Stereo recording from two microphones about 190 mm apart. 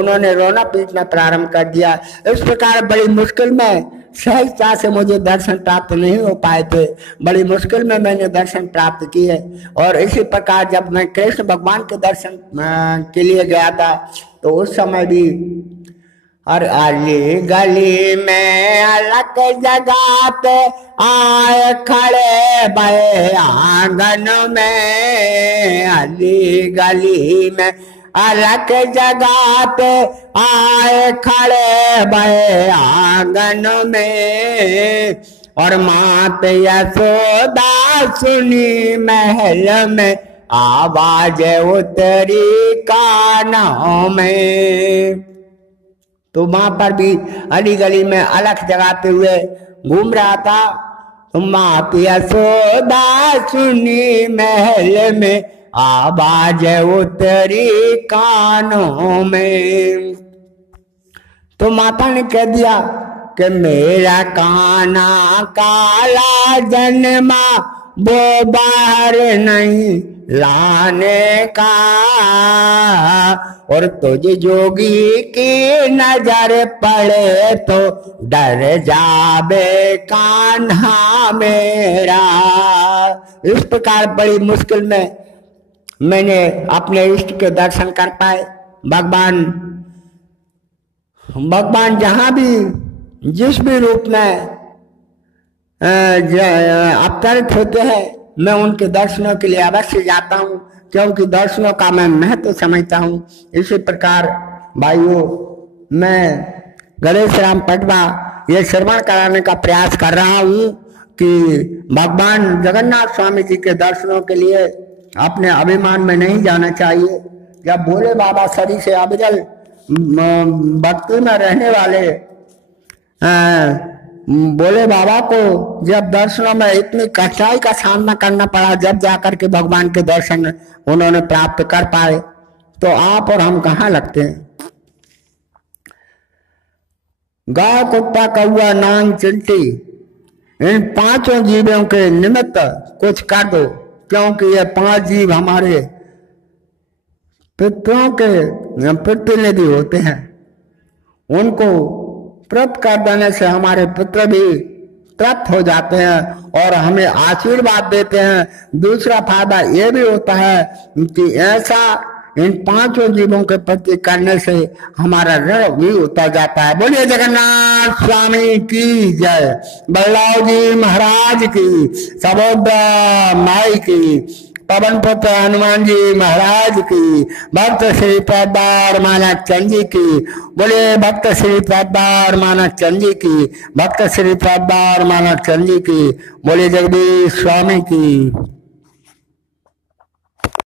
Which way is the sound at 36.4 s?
50° right (ahead or behind).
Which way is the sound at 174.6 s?
40° right (ahead or behind).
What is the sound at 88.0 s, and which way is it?
A man's voice, 50° right (ahead or behind).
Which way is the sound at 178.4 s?
45° right (ahead or behind).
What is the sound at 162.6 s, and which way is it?
A man's voice, 65° right (ahead or behind).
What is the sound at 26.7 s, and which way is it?
Music, 45° right (ahead or behind).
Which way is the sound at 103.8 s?
55° right (ahead or behind).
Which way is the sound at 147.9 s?
75° right (ahead or behind).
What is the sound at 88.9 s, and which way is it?
Mantra, 40° right (ahead or behind).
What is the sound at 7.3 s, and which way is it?
A man's voice, 50° right (ahead or behind).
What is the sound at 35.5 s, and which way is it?
Music, 50° right (ahead or behind).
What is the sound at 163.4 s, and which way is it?
A man's voice, 60° right (ahead or behind).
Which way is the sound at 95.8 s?
55° right (ahead or behind).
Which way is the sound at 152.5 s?
70° right (ahead or behind).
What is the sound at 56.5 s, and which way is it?
A man's voice, 45° right (ahead or behind).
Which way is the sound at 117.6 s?
65° right (ahead or behind).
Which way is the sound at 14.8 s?
50° right (ahead or behind).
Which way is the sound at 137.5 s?
50° right (ahead or behind).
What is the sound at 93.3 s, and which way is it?
A man's voice, 60° right (ahead or behind).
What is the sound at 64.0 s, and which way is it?
Mantra, 45° right (ahead or behind).